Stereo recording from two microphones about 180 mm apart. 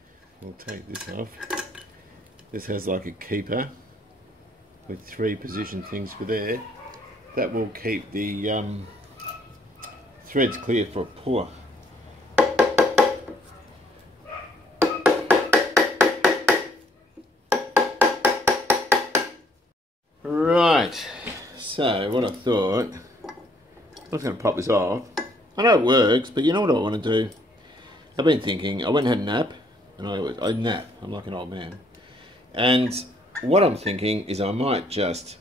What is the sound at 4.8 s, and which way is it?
Speech, 50° right (ahead or behind).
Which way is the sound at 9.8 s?
50° right (ahead or behind).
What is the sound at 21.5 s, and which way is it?
Speech, 30° right (ahead or behind).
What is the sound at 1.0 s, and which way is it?
Speech, 50° right (ahead or behind).